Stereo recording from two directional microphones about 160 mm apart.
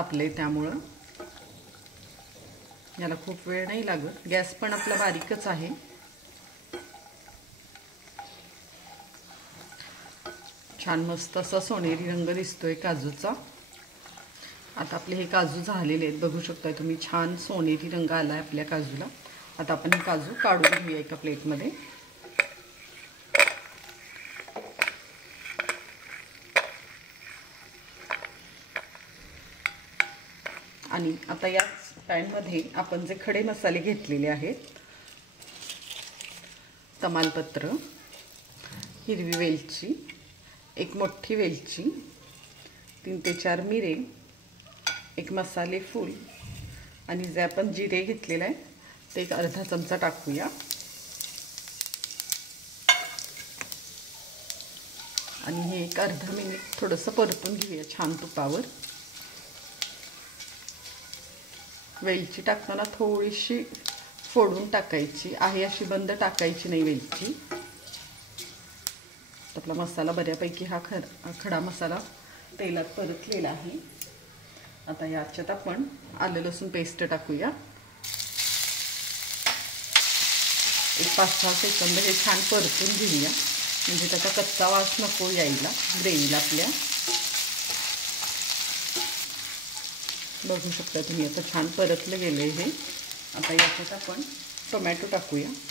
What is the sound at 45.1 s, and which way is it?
Speech, 60° right (ahead or behind).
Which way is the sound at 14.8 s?
65° right (ahead or behind).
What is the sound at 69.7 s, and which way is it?
Speech, 55° right (ahead or behind).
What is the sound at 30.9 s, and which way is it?
A woman's voice, 70° right (ahead or behind).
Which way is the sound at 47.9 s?
55° right (ahead or behind).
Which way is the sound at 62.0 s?
60° right (ahead or behind).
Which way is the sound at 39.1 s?
65° right (ahead or behind).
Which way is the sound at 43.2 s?
60° right (ahead or behind).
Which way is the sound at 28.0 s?
5° left (ahead or behind).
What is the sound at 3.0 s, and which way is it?
Speech, 70° right (ahead or behind).